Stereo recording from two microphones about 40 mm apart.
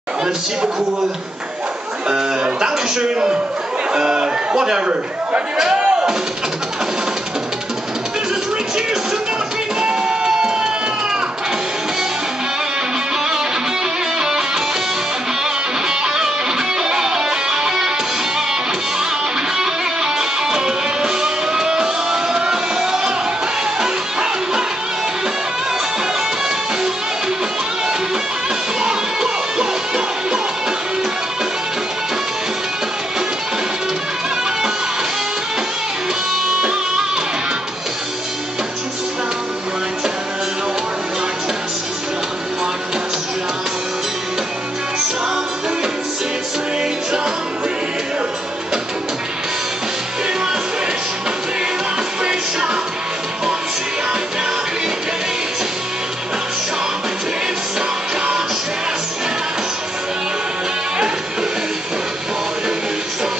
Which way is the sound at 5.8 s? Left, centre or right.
Right.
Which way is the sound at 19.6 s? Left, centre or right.
Centre.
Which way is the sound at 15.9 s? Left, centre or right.
Centre.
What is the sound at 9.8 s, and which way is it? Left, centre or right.
Music, centre.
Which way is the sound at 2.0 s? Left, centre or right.
Centre.